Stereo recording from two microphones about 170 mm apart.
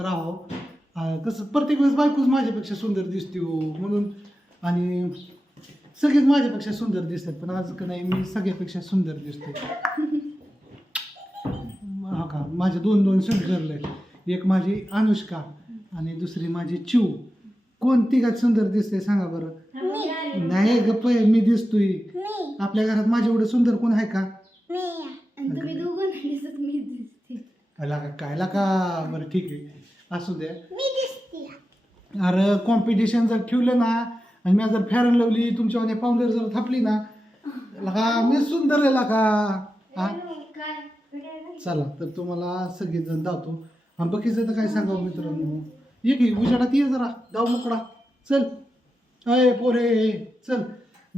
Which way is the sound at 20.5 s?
Centre (ahead or behind).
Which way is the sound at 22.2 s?
10° right (ahead or behind).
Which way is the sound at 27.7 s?
Centre (ahead or behind).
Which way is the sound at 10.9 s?
5° right (ahead or behind).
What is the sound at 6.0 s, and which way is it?
A man's voice, 5° right (ahead or behind).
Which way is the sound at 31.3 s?
55° right (ahead or behind).